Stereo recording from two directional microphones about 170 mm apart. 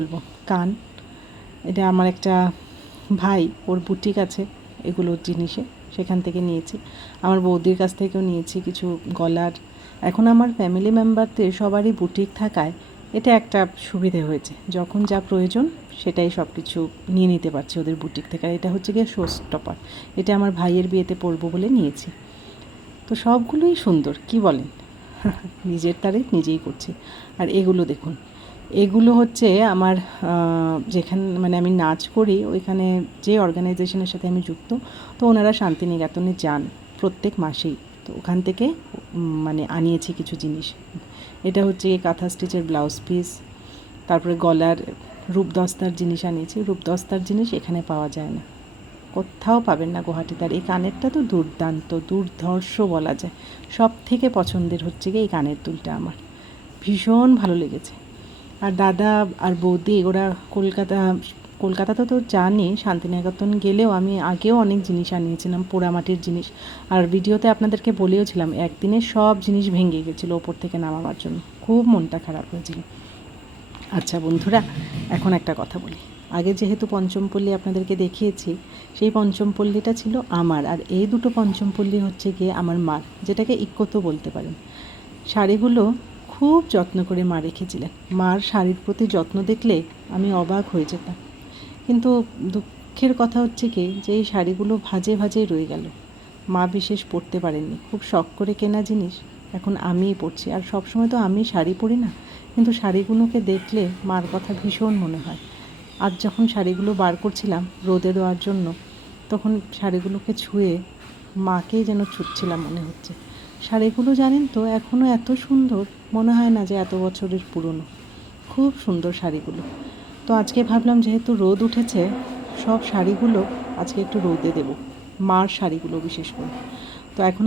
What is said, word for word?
বলবো কান, এটা আমার একটা ভাই, ওর বুটিক আছে এগুলোর জিনিসে, সেখান থেকে নিয়েছি। আমার বৌদির কাছ থেকেও নিয়েছি কিছু গলার। এখন আমার ফ্যামিলি মেম্বারদের সবারই বুটিক থাকায় এটা একটা সুবিধে হয়েছে, যখন যা প্রয়োজন সেটাই সব কিছু নিয়ে নিতে পারছি ওদের বুটিক থেকে। আর এটা হচ্ছে গিয়ে শো স্টপার, এটা আমার ভাইয়ের বিয়েতে পরবো বলে নিয়েছি। তো সবগুলোই সুন্দর, কি বলেন, নিজের তারিফ নিজেই করছি। আর এগুলো দেখুন, এগুলো হচ্ছে আমার যেখানে মানে আমি নাচ করি ওইখানে যে অর্গানাইজেশনের সাথে আমি যুক্ত, তো ওনারা শান্তিনিকেতনে যান প্রত্যেক মাসেই, তো ওখান থেকে মানে আনিয়েছি কিছু জিনিস। এটা হচ্ছে কাঁথা স্টিচের ব্লাউজ পিস, তারপরে গলার রূপদস্তার জিনিস আনিয়েছি। রূপদস্তার জিনিস এখানে পাওয়া যায় না, কোথাও পাবেন না গুয়াহাটিতে। আর এই কানেরটা তো দুর্দান্ত, দুর্ধর্ষ বলা যায়। সব থেকে পছন্দের হচ্ছে গিয়ে এই কানের দুলটা, আমার ভীষণ ভালো লেগেছে। আর দাদা আর বৌদি ওরা কলকাতা কলকাতা তো তো জানি, শান্তিনিকেতন গেলেও আমি আগেও অনেক জিনিস আনিয়েছিলাম, পোড়ামাটির জিনিস। আর ভিডিওতে আপনাদেরকে বলেওছিলাম একদিনে সব জিনিস ভেঙে গেছিলো ওপর থেকে নামাবার জন্য, খুব মনটা খারাপ হয়েছিল। আচ্ছা বন্ধুরা, এখন একটা কথা বলি। আগে যেহেতু পঞ্চমপল্লী আপনাদেরকে দেখিয়েছি, সেই পঞ্চমপল্লীটা ছিল আমার, আর এই দুটো পঞ্চমপল্লী হচ্ছে গিয়ে আমার মার, যেটাকে ইক্কতো বলতে পারেন। শাড়িগুলো খুব যত্ন করে মা রেখেছিলেন। মার শাড়ির প্রতি যত্ন দেখলে আমি অবাক হয়ে যেতাম। কিন্তু দুঃখের কথা হচ্ছে কি, যে এই শাড়িগুলো ভাজে ভাজেই রয়ে গেল, মা বিশেষ পরতে পারেননি। খুব শখ করে কেনা জিনিস এখন আমিই পরছি। আর সবসময় তো আমি শাড়ি পরি না, কিন্তু শাড়িগুলোকে দেখলে মার কথা ভীষণ মনে হয়। আজ যখন শাড়িগুলো বার করছিলাম রোদে দেওয়ার জন্য, তখন শাড়িগুলোকে ছুঁয়ে মাকেই যেন ছুটছিলাম মনে হচ্ছে। শাড়িগুলো জানেন তো এখনও এত সুন্দর, মনে হয় না যে এত বছরের পুরনো, খুব সুন্দর শাড়িগুলো। তো আজকে ভাবলাম যেহেতু রোদ উঠেছে, সব শাড়িগুলো আজকে একটু রোদে দেব, মার শাড়িগুলো বিশেষ করে। তো এখন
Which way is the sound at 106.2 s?
20° right (ahead or behind).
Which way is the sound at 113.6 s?
20° right (ahead or behind).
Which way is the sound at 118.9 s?
20° right (ahead or behind).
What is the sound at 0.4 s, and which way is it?
A woman's voice, 25° right (ahead or behind).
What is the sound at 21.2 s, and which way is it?
Speech, 20° right (ahead or behind).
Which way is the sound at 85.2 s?
20° right (ahead or behind).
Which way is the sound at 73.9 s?
20° right (ahead or behind).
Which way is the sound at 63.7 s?
20° right (ahead or behind).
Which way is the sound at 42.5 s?
20° right (ahead or behind).